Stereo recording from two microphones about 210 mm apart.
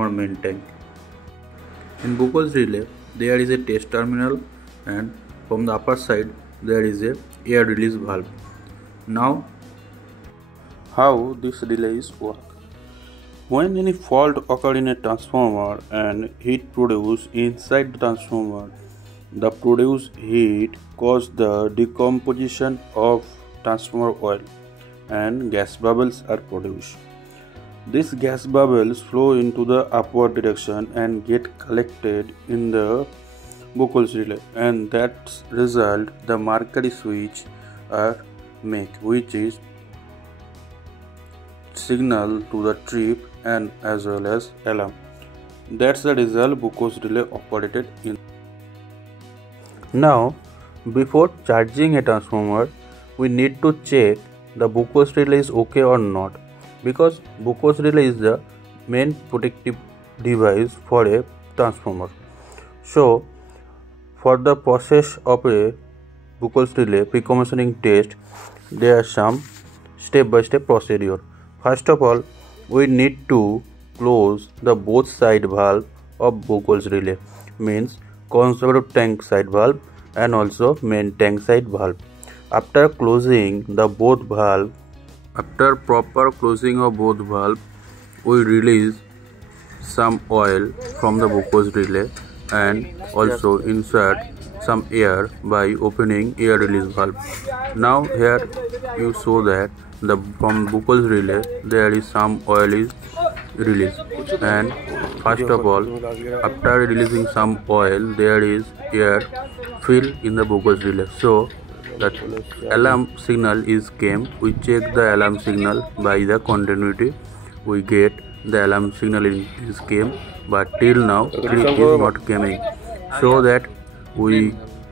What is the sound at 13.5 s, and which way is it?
Speech, 20° right (ahead or behind).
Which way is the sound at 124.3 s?
55° right (ahead or behind).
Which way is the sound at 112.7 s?
15° right (ahead or behind).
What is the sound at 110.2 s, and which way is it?
Speech, 5° right (ahead or behind).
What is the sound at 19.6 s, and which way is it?
Speech, 20° right (ahead or behind).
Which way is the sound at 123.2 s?
15° right (ahead or behind).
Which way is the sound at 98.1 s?
Centre (ahead or behind).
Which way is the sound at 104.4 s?
10° right (ahead or behind).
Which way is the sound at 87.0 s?
15° right (ahead or behind).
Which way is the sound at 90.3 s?
Centre (ahead or behind).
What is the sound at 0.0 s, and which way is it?
Speech, 5° right (ahead or behind).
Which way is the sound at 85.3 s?
Centre (ahead or behind).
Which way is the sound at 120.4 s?
10° right (ahead or behind).